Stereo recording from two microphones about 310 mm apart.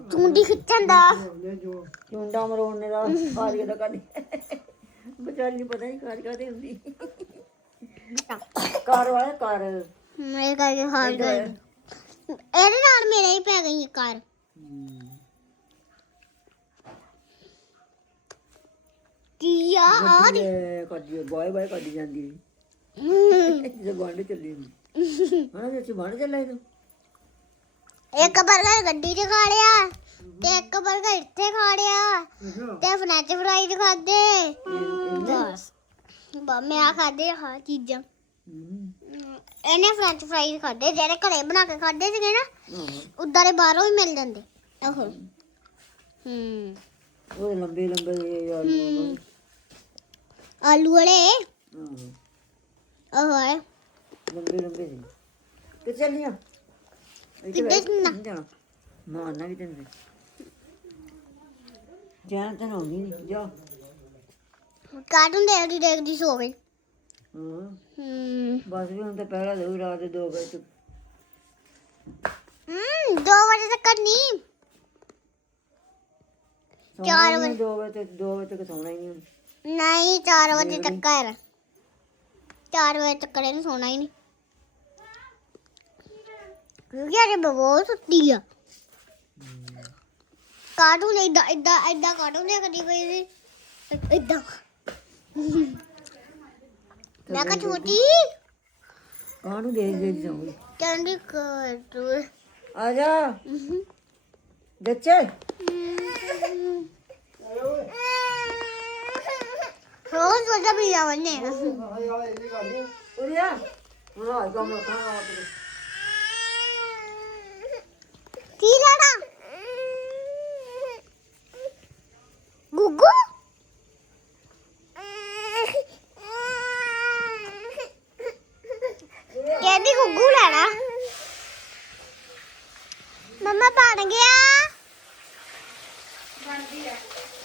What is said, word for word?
ਚੁੰਡੀ ਖਿੱਚਣ ਦਾ ਚੁੰਡਾ ਮਰੋੜਨੇ ਦਾ ਕਾਜ ਦਾ ਕਾਜ ਵਿਚਾਰੀ ਨੂੰ ਪਤਾ ਨਹੀਂ ਕਾਜ ਕਾਦੇ ਹੁੰਦੀ ਕਾਰ ਵਾਲਾ ਕਾਰ ਮੇਰੇ ਕਰਕੇ ਹਾਰ ਗਈ ਇਹਦੇ ਨਾਲ ਮੇਰੇ ਹੀ ਪੈ ਗਈ ਕਾਰ ਕੀ ਆ ਆ ਕੱਢੀ ਬਾਏ ਬਾਏ ਕੱਢੀ ਜਾਂਦੀ ਜੇ ਗਵਾਂਢ ਚੱਲੀ ਹਾਂ ਜੇ ਅਸੀਂ ਬਾਹਰ ਚੱਲੇ ਤੂੰ ਇੱਕ ਬਰਗਰ ਗੱਡੀ 'ਚ ਖਾ ਲਿਆ ਤੇ ਇੱਕ ਬਰਗਰ ਇੱਥੇ ਖਾ ਲਿਆ ਤੇ ਫਰੈਂਚ ਫਰਾਈਜ਼ ਖਾਦੇ ਬਸ ਮੈਂ ਖਾਦੇ ਹਾਂ ਚੀਜ਼ਾਂ ਇਹਨੇ ਫਰੈਂਚ ਫਰਾਈਜ਼ ਖਾਦੇ ਜਿਹੜੇ ਘਰੇ ਬਣਾ ਕੇ ਖਾਦੇ ਸੀਗੇ ਨਾ ਉਦਾਂ ਦੇ ਬਾਹਰੋਂ ਹੀ ਮਿਲ ਜਾਂਦੇ ਆਹੋ ਹੂੰ ਉਹ ਲੰਬੇ ਲੰਬੇ ਆਲੂ ਆਲੂ ਵਾਲੇ ਆਹੋ ਆਹ ਲੰਬੇ ਲੰਬੇ ਸੀ ਕਿ ਚੱਲੀਆਂ ਕਿੱਥੇ ਜਾਣਾ ਮਾਰਨਾ ਵੀ ਤੈਨੂੰ ਜਾਨ ਤਾਂ ਆਉਂਦੀ ਨਹੀਂ ਜਾ ਕਾਰਟੂਨ ਦੇਖਦੀ ਦੇਖਦੀ ਸੋ ਗਈ ਹਾਂ ਹੂੰ ਬਸ ਵੀ ਹੁਣ ਤਾਂ ਪਹਿਲਾਂ ਦੇ ਰਾਤ ਦੇ ਦੋ ਵਜੇ ਤੱਕ ਹੂੰ ਦੋ ਵਜੇ ਤੱਕ ਨਹੀਂ ਚਾਰ ਵਜੇ ਦੋ ਵਜੇ ਤੱਕ ਦੋ ਵਜੇ ਤੱਕ ਸੌਣਾ ਹੀ ਨਹੀਂ ਨਹੀਂ ਚਾਰ ਵਜੇ ਤੱਕ ਹੈ ਚਾਰ ਵਜੇ ਤੱਕ ਇਹਨੂੰ ਸੌਣਾ ਹੀ ਨਹੀਂ ਕਿਉਂਕਿ ਅਰੇ ਬਹੁਤ ਸੁੱਤੀ ਆ ਕਾਰਟੂਨ ਏਦਾਂ ਏਦਾਂ ਏਦਾਂ ਕਾਰਟੂਨ ਦੇਖਦੀ ਪਈ ਸੀ ਏਦਾਂ ਮੈਂ ਕਿਹਾ ਛੋਟੀ ਕਾਹਨੂੰ ਦੇਖ ਦੇਖ ਜਾਊਂਗੀ ਕਹਿੰਦੀ ਕਾਰਟੂਨ ਆ ਜਾ ਬੱਚੇ ਰੋਜ਼ ਵਜਾ ਵੀ ਆਵਨੇ ਉਰੀਆ ਉਰਾ ਕੰਮ ਖਾਣਾ ਕੀ ਲੈਣਾ ਗੁੱਗੂ ਕਹਿੰਦੀ ਗੁੱਗੂ ਲੈਣਾ ਮੰਮਾ ਬਣ ਗਿਆ ਬਣਦੀ ਆ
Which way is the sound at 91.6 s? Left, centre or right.
Centre.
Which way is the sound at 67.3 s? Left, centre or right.
Centre.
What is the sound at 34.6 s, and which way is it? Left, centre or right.
A child's voice, centre.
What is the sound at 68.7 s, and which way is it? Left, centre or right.
A child's voice, centre.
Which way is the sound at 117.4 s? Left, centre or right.
Left.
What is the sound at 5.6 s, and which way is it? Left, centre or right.
Speech, centre.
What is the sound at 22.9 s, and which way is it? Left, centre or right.
Babbling, centre.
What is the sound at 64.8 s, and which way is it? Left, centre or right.
A child's voice, centre.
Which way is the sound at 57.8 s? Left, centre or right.
Centre.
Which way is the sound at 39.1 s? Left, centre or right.
Left.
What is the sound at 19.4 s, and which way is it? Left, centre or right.
A child's voice, centre.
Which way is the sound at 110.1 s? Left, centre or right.
Centre.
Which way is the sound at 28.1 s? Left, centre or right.
Centre.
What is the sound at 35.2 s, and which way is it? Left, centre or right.
A child's voice, centre.